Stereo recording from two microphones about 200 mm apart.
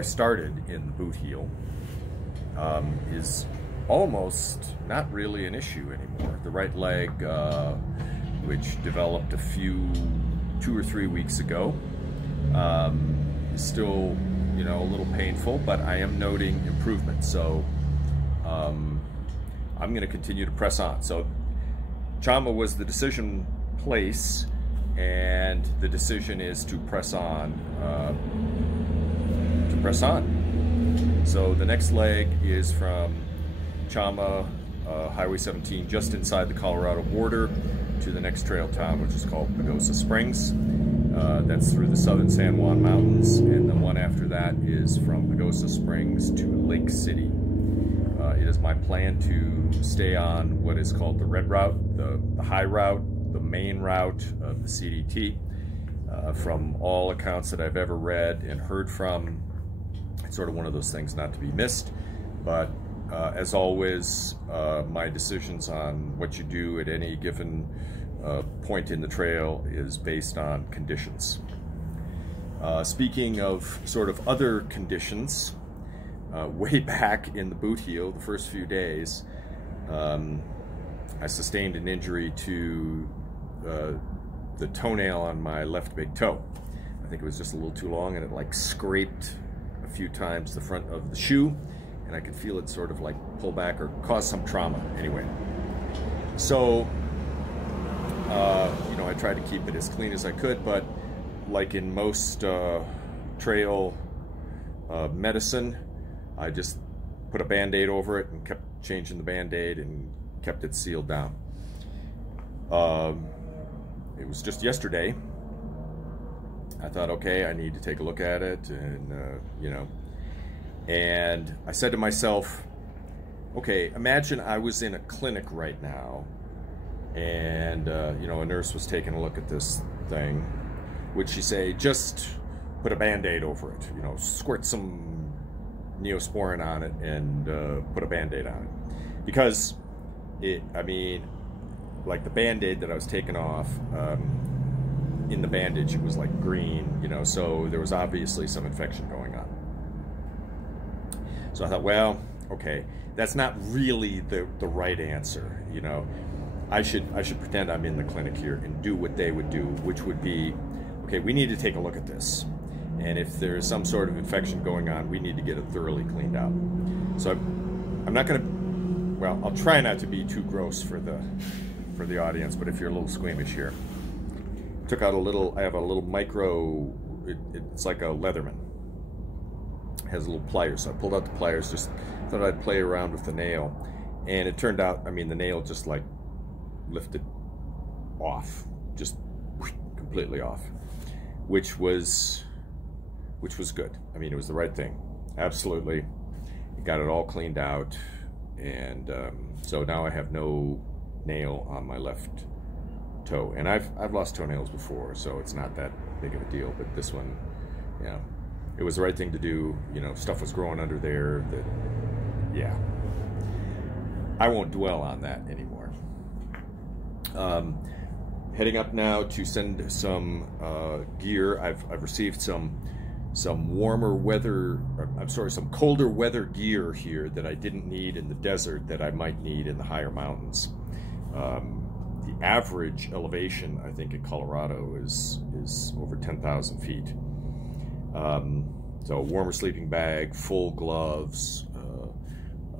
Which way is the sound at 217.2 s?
10° right (ahead or behind).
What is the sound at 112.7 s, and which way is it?
Speech, 15° right (ahead or behind).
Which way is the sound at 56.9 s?
15° right (ahead or behind).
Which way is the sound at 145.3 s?
15° right (ahead or behind).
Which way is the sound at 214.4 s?
15° right (ahead or behind).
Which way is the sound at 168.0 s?
15° right (ahead or behind).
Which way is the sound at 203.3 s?
15° right (ahead or behind).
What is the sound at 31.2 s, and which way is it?
Speech, 15° right (ahead or behind).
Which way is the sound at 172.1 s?
10° right (ahead or behind).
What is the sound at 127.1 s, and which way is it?
Speech, 20° right (ahead or behind).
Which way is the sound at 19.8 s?
15° right (ahead or behind).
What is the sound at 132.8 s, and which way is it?
Speech, 15° right (ahead or behind).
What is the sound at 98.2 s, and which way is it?
Vehicle, 15° right (ahead or behind).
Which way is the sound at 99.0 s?
15° right (ahead or behind).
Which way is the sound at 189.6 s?
15° right (ahead or behind).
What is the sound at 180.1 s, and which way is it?
Speech, 15° right (ahead or behind).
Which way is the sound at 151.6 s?
15° right (ahead or behind).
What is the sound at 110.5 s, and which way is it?
Speech, 15° right (ahead or behind).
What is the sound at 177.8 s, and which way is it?
Speech, 15° right (ahead or behind).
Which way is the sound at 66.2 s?
15° right (ahead or behind).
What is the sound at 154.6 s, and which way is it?
Speech, 15° right (ahead or behind).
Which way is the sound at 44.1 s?
10° right (ahead or behind).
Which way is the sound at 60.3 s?
10° right (ahead or behind).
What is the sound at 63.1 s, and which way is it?
Speech, 15° right (ahead or behind).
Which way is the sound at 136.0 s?
15° right (ahead or behind).